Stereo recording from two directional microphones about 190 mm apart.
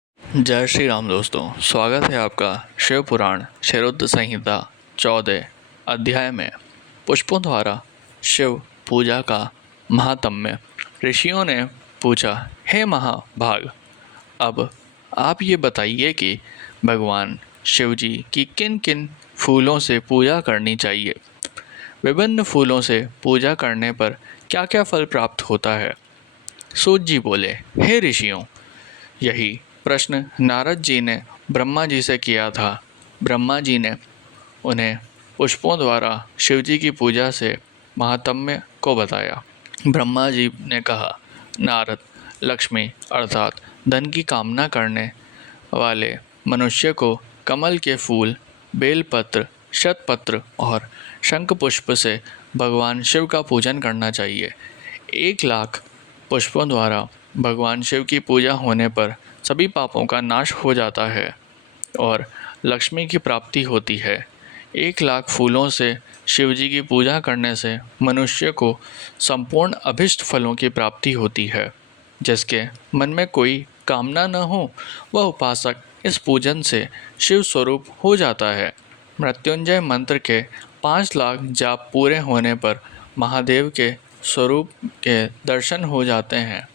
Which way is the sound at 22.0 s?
50° left (ahead or behind).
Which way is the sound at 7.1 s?
45° left (ahead or behind).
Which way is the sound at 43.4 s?
55° left (ahead or behind).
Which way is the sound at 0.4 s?
45° left (ahead or behind).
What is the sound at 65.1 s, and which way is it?
Speech, 55° left (ahead or behind).